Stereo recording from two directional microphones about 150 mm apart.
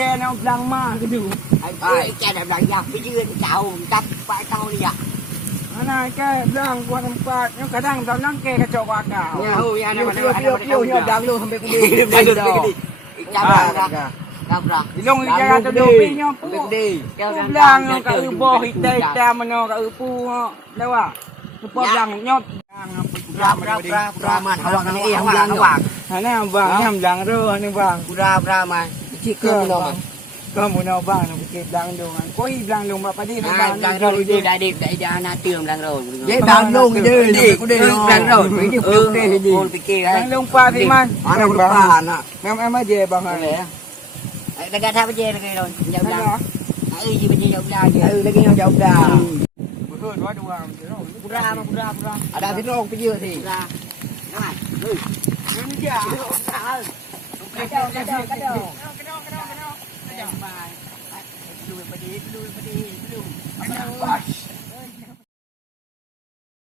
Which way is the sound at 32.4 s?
15° left (ahead or behind).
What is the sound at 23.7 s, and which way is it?
Speech, centre (ahead or behind).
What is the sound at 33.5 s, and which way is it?
Speech, 35° left (ahead or behind).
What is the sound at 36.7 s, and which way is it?
Speech, 15° left (ahead or behind).